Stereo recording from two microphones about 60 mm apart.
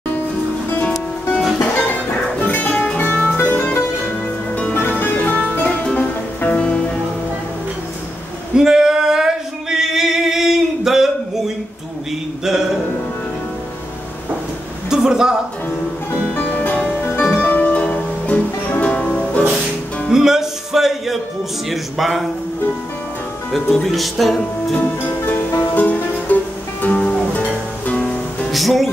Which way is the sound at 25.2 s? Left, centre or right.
Left.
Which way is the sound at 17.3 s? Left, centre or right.
Left.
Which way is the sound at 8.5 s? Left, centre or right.
Centre.